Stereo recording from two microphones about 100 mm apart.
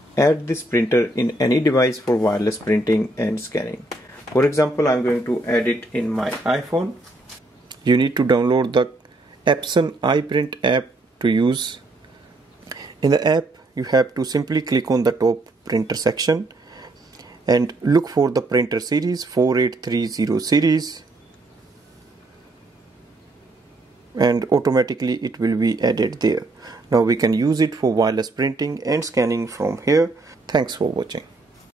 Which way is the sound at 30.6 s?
45° right (ahead or behind).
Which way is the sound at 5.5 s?
10° left (ahead or behind).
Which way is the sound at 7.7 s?
45° right (ahead or behind).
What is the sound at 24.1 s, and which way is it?
Speech, 40° right (ahead or behind).